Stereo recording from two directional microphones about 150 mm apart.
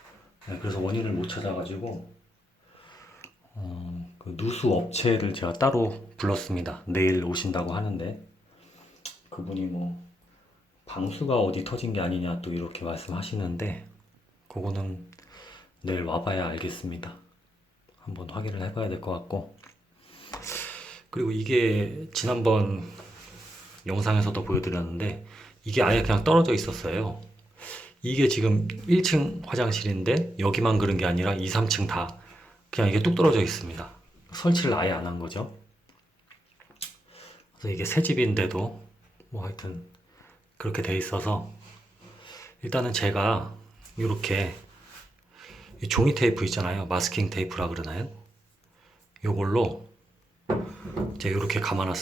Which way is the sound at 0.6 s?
30° left (ahead or behind).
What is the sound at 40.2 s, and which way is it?
Speech, 5° left (ahead or behind).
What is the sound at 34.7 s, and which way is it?
Speech, 30° left (ahead or behind).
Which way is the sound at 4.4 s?
45° left (ahead or behind).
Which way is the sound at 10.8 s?
45° left (ahead or behind).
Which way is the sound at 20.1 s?
35° left (ahead or behind).